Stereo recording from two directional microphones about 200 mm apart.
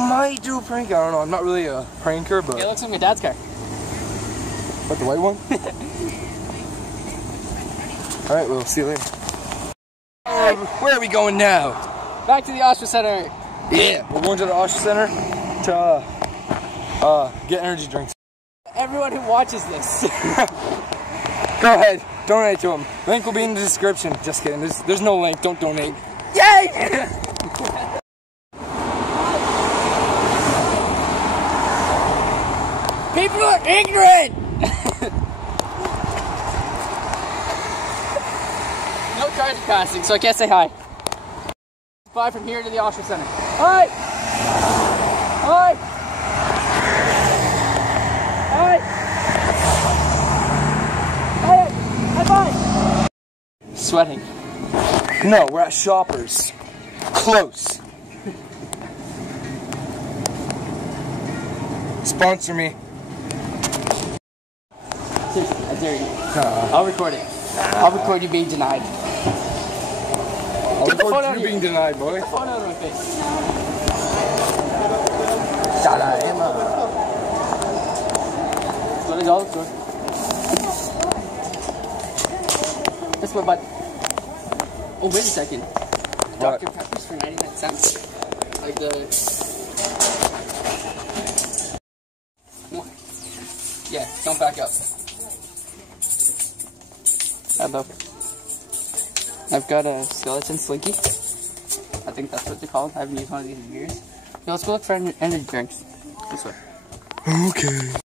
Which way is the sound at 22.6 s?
20° right (ahead or behind).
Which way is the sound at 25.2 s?
30° right (ahead or behind).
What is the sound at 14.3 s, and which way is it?
Speech, 20° right (ahead or behind).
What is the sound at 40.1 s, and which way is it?
Speech, 30° right (ahead or behind).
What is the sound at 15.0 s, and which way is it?
Vehicle, 45° right (ahead or behind).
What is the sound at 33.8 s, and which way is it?
Speech, 35° right (ahead or behind).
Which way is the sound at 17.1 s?
15° right (ahead or behind).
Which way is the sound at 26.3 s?
15° right (ahead or behind).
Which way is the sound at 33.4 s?
35° right (ahead or behind).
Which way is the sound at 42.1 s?
25° right (ahead or behind).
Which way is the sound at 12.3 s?
30° right (ahead or behind).